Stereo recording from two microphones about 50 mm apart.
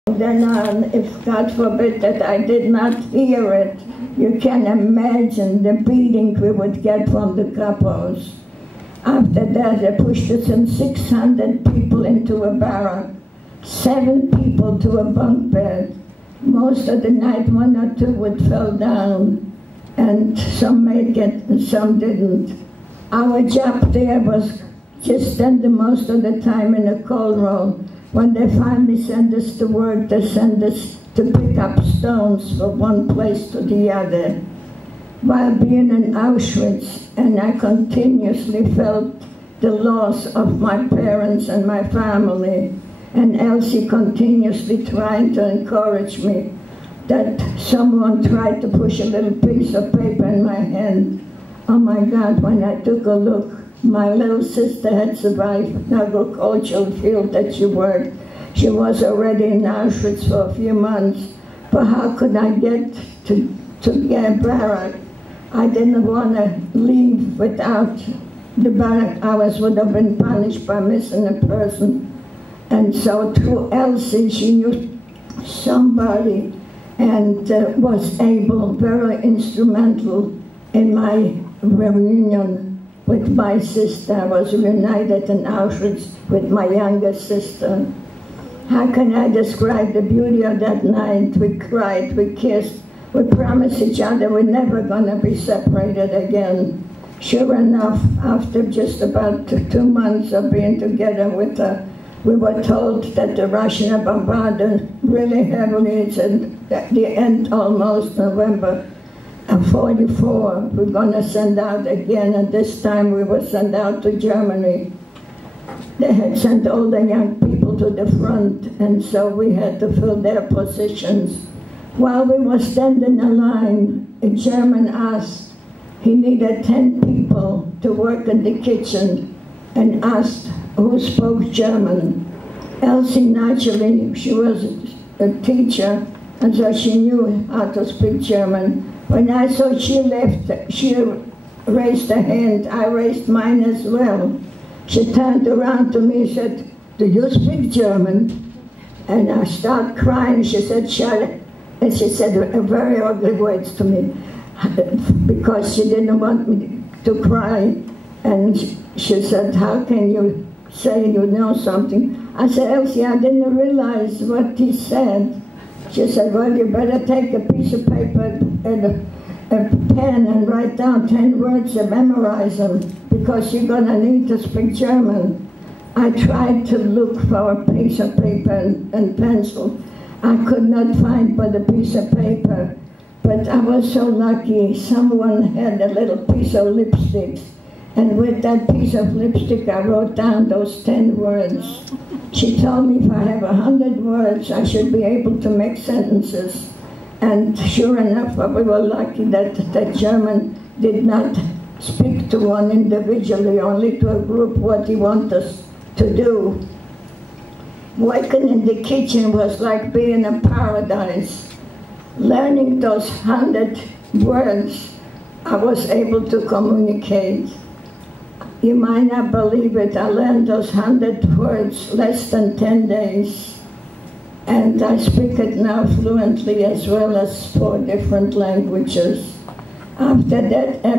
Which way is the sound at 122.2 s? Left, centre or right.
Right.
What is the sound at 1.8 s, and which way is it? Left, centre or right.
Music, centre.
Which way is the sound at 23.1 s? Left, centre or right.
Centre.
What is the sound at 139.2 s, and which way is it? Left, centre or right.
A man's voice, centre.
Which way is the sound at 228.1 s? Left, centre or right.
Right.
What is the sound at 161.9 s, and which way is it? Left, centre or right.
A woman's voice, centre.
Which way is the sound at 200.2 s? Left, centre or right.
Centre.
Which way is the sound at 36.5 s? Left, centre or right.
Right.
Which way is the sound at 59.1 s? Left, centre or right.
Centre.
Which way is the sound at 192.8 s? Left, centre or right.
Centre.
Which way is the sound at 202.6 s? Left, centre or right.
Centre.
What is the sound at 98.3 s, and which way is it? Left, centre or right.
Speech, centre.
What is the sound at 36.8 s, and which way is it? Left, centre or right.
A man's voice, centre.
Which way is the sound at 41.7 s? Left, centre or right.
Centre.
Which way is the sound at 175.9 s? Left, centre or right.
Centre.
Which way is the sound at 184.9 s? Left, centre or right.
Centre.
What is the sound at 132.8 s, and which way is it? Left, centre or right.
A woman's voice, centre.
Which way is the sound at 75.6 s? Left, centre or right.
Right.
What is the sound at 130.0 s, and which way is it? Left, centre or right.
A woman's voice, centre.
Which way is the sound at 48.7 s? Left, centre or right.
Centre.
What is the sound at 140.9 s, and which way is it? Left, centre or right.
A man's voice, centre.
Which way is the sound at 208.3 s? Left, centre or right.
Centre.